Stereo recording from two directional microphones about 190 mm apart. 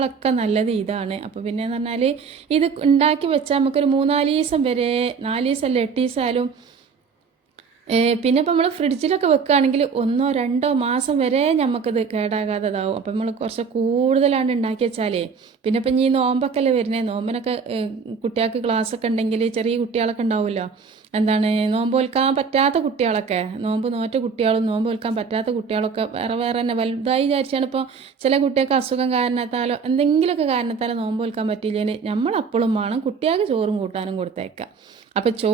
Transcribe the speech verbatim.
ഒക്കെ നല്ലത് ഇതാണ്. അപ്പോൾ പിന്നെ എന്ന് പറഞ്ഞാൽ ഇത് ഉണ്ടാക്കി വെച്ചാൽ നമുക്കൊരു മൂന്നാല് ദിവസം വരെ, നാല് ദിവസം അല്ല എട്ട് ദിവസമായാലും, പിന്നെ ഇപ്പം നമ്മൾ ഫ്രിഡ്ജിലൊക്കെ വെക്കുകയാണെങ്കിൽ ഒന്നോ രണ്ടോ മാസം വരെ നമുക്കത് കേടാകാതെ ഇതാവും. അപ്പം നമ്മൾ കുറച്ച് കൂടുതലാണ് ഉണ്ടാക്കി വെച്ചാലേ, പിന്നെ ഇപ്പം ഈ നോമ്പൊക്കെ അല്ലേ വരുന്നത്, നോമ്പിനൊക്കെ കുട്ടികൾക്ക് ക്ലാസ്സൊക്കെ ഉണ്ടെങ്കിൽ ചെറിയ കുട്ടികളൊക്കെ ഉണ്ടാവുമല്ലോ, എന്താണ് നോമ്പ് വെൽക്കാൻ പറ്റാത്ത കുട്ടികളൊക്കെ, നോമ്പ് നോറ്റ കുട്ടികളും നോമ്പ് വെൽക്കാൻ പറ്റാത്ത കുട്ടികളൊക്കെ വേറെ വേറെ തന്നെ വലുതായി വിചാരിച്ചാണ്. ഇപ്പോൾ ചില കുട്ടികൾക്ക് അസുഖം കാരണത്താലോ എന്തെങ്കിലുമൊക്കെ കാരണത്താലോ നോമ്പ് വെൽക്കാൻ പറ്റിയില്ലെങ്കിൽ നമ്മളപ്പോഴും വേണം കുട്ടികൾക്ക് ചോറും കൂട്ടാനും കൊടുത്തേക്കാം. അപ്പോൾ ചോ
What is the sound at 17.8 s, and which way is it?
Speech, 30° right (ahead or behind).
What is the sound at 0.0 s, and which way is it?
A woman's voice, 35° right (ahead or behind).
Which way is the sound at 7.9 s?
35° right (ahead or behind).